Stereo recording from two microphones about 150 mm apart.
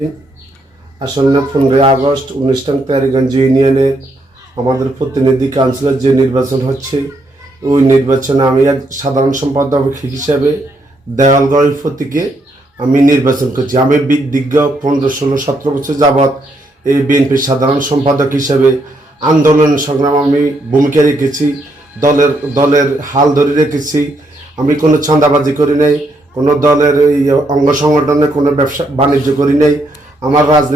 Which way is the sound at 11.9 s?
65° right (ahead or behind).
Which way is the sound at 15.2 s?
45° right (ahead or behind).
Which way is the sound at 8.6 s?
55° right (ahead or behind).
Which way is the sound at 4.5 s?
25° right (ahead or behind).